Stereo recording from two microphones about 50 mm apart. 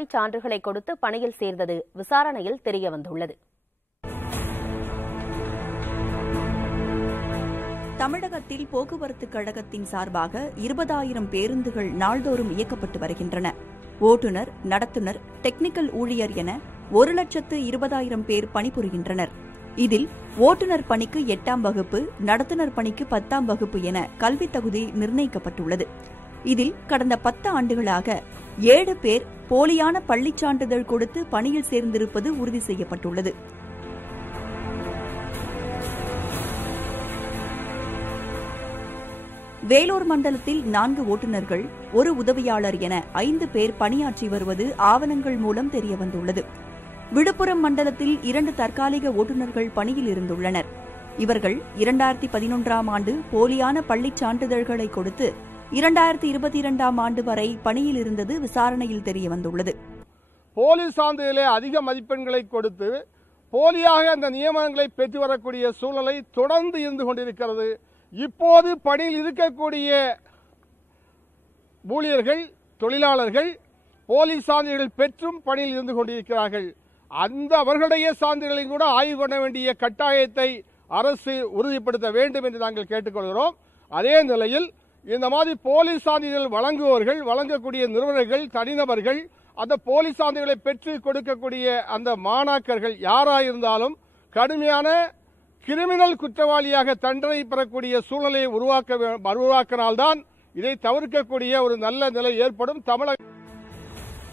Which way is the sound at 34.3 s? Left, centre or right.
Left.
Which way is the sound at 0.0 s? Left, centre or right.
Left.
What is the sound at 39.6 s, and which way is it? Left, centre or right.
A woman's voice, left.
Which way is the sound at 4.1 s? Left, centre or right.
Left.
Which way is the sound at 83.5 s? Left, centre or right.
Left.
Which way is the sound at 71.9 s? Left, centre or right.
Left.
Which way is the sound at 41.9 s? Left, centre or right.
Left.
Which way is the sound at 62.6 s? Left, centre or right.
Left.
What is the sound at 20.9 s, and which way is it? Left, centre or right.
A woman's voice, left.